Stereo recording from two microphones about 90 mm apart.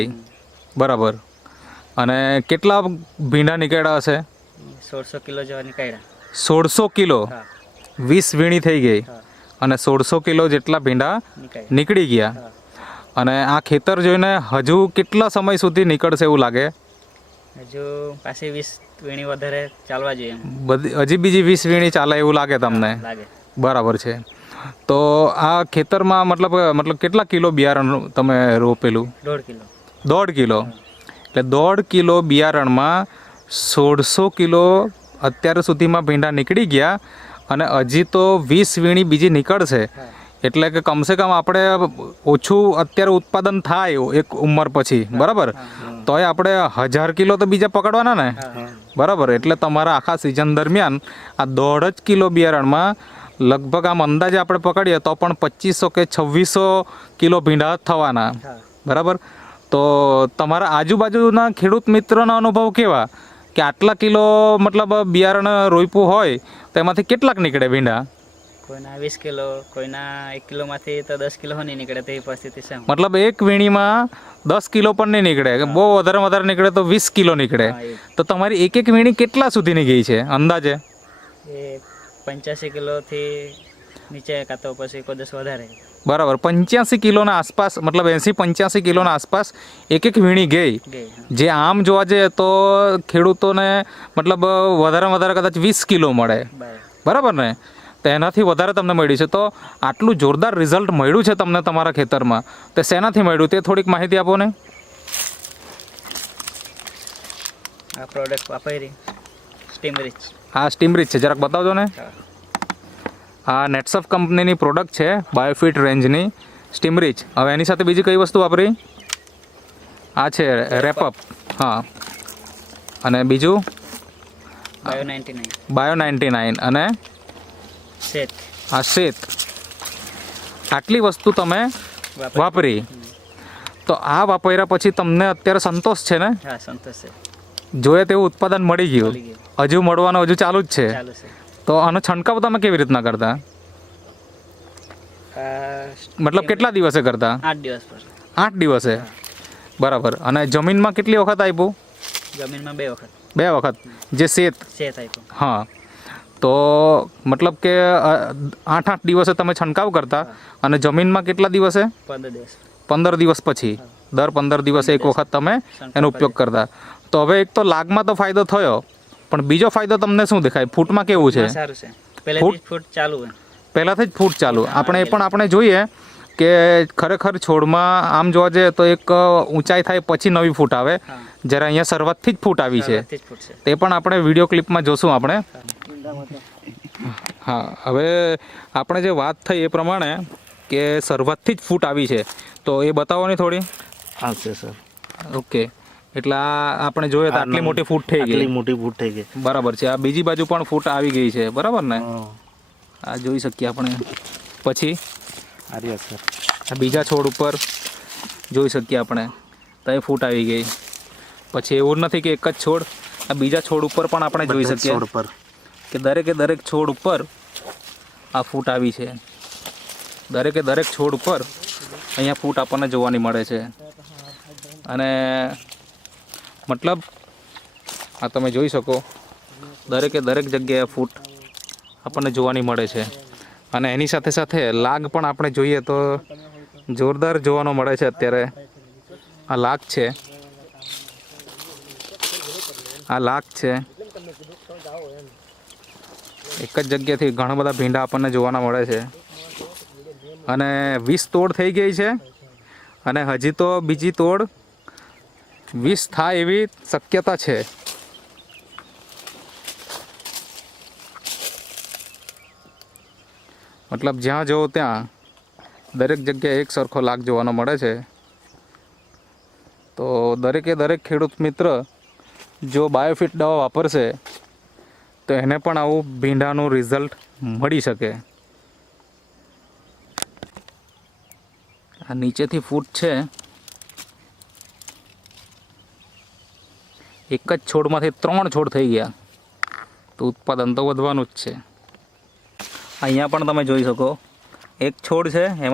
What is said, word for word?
બરાબર. અને કેટલા ભીંડા નીકળ્યા હશે? સોળસો કિલો જેવા નીકળ્યા. સોળસો કિલો? વીસ વીણી થઈ ગઈ અને સોળસો કિલો જેટલા ભીંડા નીકળી ગયા. અને આ ખેતર જોઈને હજુ કેટલા સમય સુધી નીકળશે એવું લાગે? હજુ પાછી વીસ વીણી વધારે ચાલવા જોઈએ. બધી હજી બીજી વીસ વીણી ચાલે એવું લાગે તમને? બરાબર છે. તો આ ખેતરમાં મતલબ મતલબ કેટલા કિલો બિયારણ તમે રોપેલું? દોઢ કિલો. દોઢ કિલો એટલે દોઢ કિલો બિયારણમાં સોળસો કિલો અત્યાર સુધીમાં ભીંડા નીકળી ગયા અને હજી તો વીસ વીણી બીજી નીકળશે. એટલે કે કમસે કમ આપણે ઓછું અત્યારે ઉત્પાદન થાય એક ઉંમર પછી, બરાબર, તોય આપણે હજાર કિલો તો બીજા પકડવાના ને, બરાબર. એટલે તમારા આખા સિઝન દરમિયાન આ દોઢ જ કિલો બિયારણમાં લગભગ આમ અંદાજે આપણે પકડીએ તો પણ પચીસો કે છવ્વીસો કિલો ભીંડા થવાના, બરાબર. તો તમારા આજુબાજુના ખેડૂત મિત્રોના અનુભવ કેવા કે આટલા કિલો મતલબ બિયારણ રોપ્યું હોય તો એમાંથી કેટલાક નીકળે ભીંડા? કોઈના વીસ કિલો, કોઈના એક કિલોમાંથી તો દસ કિલો નહીં નીકળે તેવી પરિસ્થિતિ છે. મતલબ એક વીણીમાં દસ કિલો પણ નહીં નીકળે, બહુ વધારે વધારે નીકળે તો વીસ કિલો નીકળે. તો તમારી એક એક વીણી કેટલા સુધીની ગઈ છે અંદાજે? એ પંચ્યાસી કિલોથી નીચે કાં તો પછી કોઈ દસ વધારે. બરાબર. પંચ્યાસી કિલોના આસપાસ, મતલબ એંસી પંચ્યાસી કિલોના આસપાસ એક એક વીણી ગઈ, જે આમ જોવા જઈએ તો ખેડૂતોને મતલબ વધારે વધારે કદાચ વીસ કિલો મળે, બરાબર ને? તો એનાથી વધારે તમને મળ્યું છે. તો આટલું જોરદાર રિઝલ્ટ મળ્યું છે તમને તમારા ખેતરમાં, તો શેનાથી મળ્યું તે થોડીક માહિતી આપો ને. આ પ્રોડક્ટ વાપરી સ્ટીમરીચ. આ સ્ટીમરીચ છે, જરાક બતાવજો ને. આ નેટસફ કંપનીની પ્રોડક્ટ છે, બાયોફિટ રેન્જની સ્ટીમરીચ. હવે એની સાથે બીજી કઈ વસ્તુ વાપરી? આ છે રેપઅપ. હા. અને બીજું bio ninety nine. Bio ninety nine અને શેત. આ શેત. આટલી વસ્તુ તમે વાપરી. તો આ વાપર્યા પછી તમને અત્યારે સંતોષ છે ને? હા, સંતોષ છે. જોઈએ તેવું ઉત્પાદન મળી ગયું, હજુ મળવાનું હજુ ચાલુ જ છે. તો આનો છંટકાવ તમે કેવી રીતના કરતા? મતલબ કેટલા દિવસે કરતા? આઠ દિવસ પર. આઠ દિવસે, બરાબર. અને જમીનમાં કેટલી વખત આપ્યું? જમીનમાં બે વખત. બે વખત જે શેત શેત આપ્યું. હા. તો મતલબ કે આઠ આઠ દિવસે તમે છંટકાવ કરતા અને જમીનમાં કેટલા દિવસે? પંદર દિવસ. પંદર દિવસ પછી દર પંદર દિવસે એક વખત તમે એનો ઉપયોગ કરતા. તો હવે એક તો લાગમાં તો ફાયદો થયો, પણ બીજો ફાયદો તમને શું દેખાય? ફૂટમાં કેવું છે? સારું છે. પહેલેથી ફૂટ ચાલુ. પહેલાથી જ ફૂટ ચાલુ. આપણે એ પણ આપણે જોઈએ કે ખરેખર છોડમાં આમ જોવા જઈએ તો એક ઊંચાઈ થાય પછી નવી ફૂટ આવે, જ્યારે અહીંયા શરૂઆતથી જ ફૂટ આવી છે. તે પણ આપણે વિડીયો ક્લિપમાં જોશું આપણે. હા. હવે આપણે જે વાત થઈ એ પ્રમાણે કે શરૂઆતથી જ ફૂટ આવી છે, તો એ બતાવવાની થોડી. હા છે સર. ઓકે. એટલે આ આપણે જોઈએ તો આટલી મોટી ફૂટ થઈ ગઈ. આટલી મોટી ફૂટ થઈ ગઈ, બરાબર છે. આ બીજી બાજુ પણ ફૂટ આવી ગઈ છે, બરાબર ને? આ જોઈ શકીએ આપણે. પછી આ સર આ બીજા છોડ ઉપર જોઈ શકીએ આપણે, તો એ ફૂટ આવી ગઈ. પછી એવું નથી કે એક જ છોડ, આ બીજા છોડ ઉપર પણ આપણે જોઈ શકીએ કે દરેકે દરેક છોડ ઉપર આ ફૂટ આવી છે. દરેકે દરેક છોડ ઉપર અહીંયા ફૂટ આપણને જોવાની મળે છે. અને મતલબ આ તમે જોઈ શકો દરેકે દરેક જગ્યાએ ફૂટ આપણને જોવાની મળે છે. અને એની સાથે સાથે લાગ પણ આપણે જોઈએ તો જોરદાર જોવાનો મળે છે. અત્યારે આ લાગ છે, આ લાગ છે. એક જ જગ્યાથી ઘણા બધા ભીંડા આપણને જોવાના મળે છે. અને વીસ તોડ થઈ ગઈ છે અને હજી તો બીજી તોડ વીસ થાય એવી શક્યતા છે. મતલબ જ્યાં જુઓ ત્યાં દરેક જગ્યાએ એક સરખો લાગ જોવાનો મળે છે. તો દરેકે દરેક ખેડૂત મિત્ર જો બાયોફિટ દવા વાપરશે તો એને પણ આવું ભીંડાનું રિઝલ્ટ મળી શકે. આ નીચેથી ફૂટ છે, એક જ છોડમાંથી ત્રણ છોડ થઈ ગયા, તો ઉત્પાદન તો વધવાનું જ છે. અહીંયા પણ તમે જોઈ શકો એક છોડ છે એમાં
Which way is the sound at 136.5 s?
5° left (ahead or behind).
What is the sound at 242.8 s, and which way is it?
Speech, 5° left (ahead or behind).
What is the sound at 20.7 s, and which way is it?
Speech, centre (ahead or behind).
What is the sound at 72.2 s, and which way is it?
Speech, centre (ahead or behind).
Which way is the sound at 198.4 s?
5° right (ahead or behind).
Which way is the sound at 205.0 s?
35° right (ahead or behind).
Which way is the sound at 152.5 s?
5° left (ahead or behind).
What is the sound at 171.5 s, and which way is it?
Speech, 10° left (ahead or behind).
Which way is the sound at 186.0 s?
45° right (ahead or behind).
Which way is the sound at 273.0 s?
Centre (ahead or behind).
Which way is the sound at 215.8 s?
5° left (ahead or behind).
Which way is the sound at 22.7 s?
Centre (ahead or behind).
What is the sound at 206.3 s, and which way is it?
Speech, 5° right (ahead or behind).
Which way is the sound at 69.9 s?
15° left (ahead or behind).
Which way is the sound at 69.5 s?
30° left (ahead or behind).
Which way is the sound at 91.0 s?
Centre (ahead or behind).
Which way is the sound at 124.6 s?
5° left (ahead or behind).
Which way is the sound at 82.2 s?
15° left (ahead or behind).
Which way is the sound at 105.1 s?
20° right (ahead or behind).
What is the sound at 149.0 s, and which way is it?
Pigeon, 15° right (ahead or behind).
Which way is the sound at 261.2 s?
75° left (ahead or behind).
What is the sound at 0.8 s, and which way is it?
Speech, centre (ahead or behind).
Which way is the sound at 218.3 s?
10° left (ahead or behind).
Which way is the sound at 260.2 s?
55° left (ahead or behind).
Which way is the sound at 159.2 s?
5° left (ahead or behind).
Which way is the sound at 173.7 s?
Centre (ahead or behind).